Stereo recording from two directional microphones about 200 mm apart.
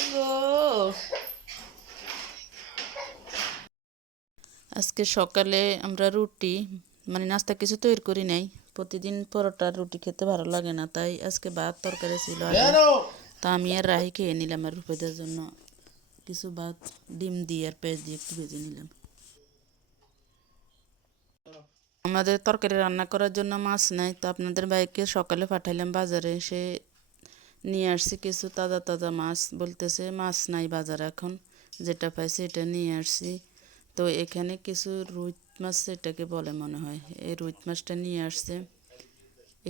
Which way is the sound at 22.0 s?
40° right (ahead or behind).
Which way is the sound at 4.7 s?
30° right (ahead or behind).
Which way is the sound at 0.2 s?
15° right (ahead or behind).